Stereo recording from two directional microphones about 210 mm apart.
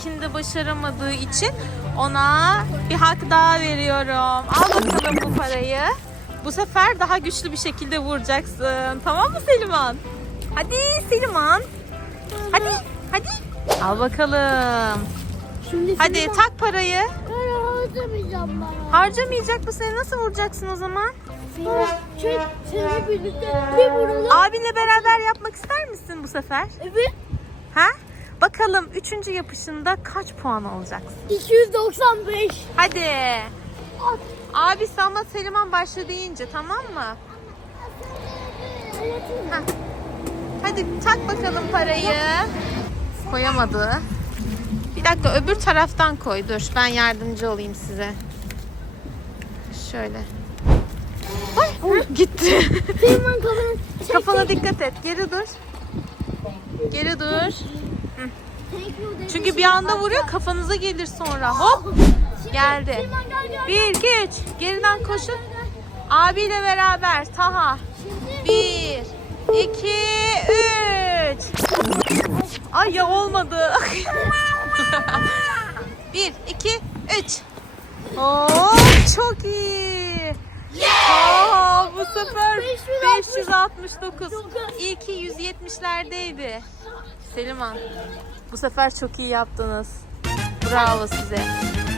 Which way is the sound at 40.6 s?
15° left (ahead or behind).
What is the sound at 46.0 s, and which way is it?
A woman's voice, centre (ahead or behind).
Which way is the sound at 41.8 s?
5° left (ahead or behind).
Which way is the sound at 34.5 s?
5° left (ahead or behind).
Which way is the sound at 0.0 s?
Centre (ahead or behind).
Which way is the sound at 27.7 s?
10° left (ahead or behind).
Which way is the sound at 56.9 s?
15° left (ahead or behind).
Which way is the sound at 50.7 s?
Centre (ahead or behind).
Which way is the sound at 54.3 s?
10° left (ahead or behind).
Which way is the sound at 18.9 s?
5° left (ahead or behind).